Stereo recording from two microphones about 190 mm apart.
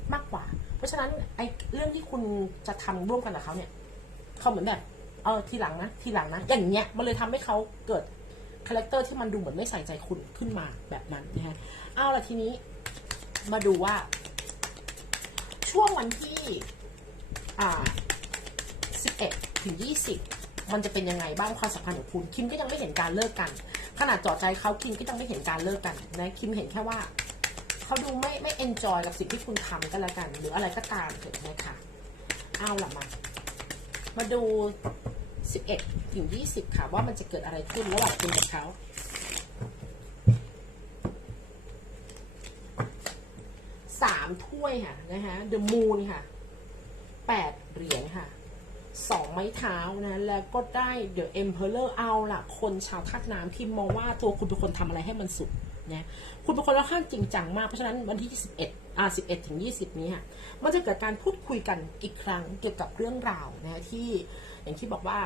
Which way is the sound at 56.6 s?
30° left (ahead or behind).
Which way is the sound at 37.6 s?
Centre (ahead or behind).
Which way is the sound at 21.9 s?
20° left (ahead or behind).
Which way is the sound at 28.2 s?
15° left (ahead or behind).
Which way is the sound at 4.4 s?
25° left (ahead or behind).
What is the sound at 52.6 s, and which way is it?
Speech, 30° left (ahead or behind).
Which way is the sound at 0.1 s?
15° left (ahead or behind).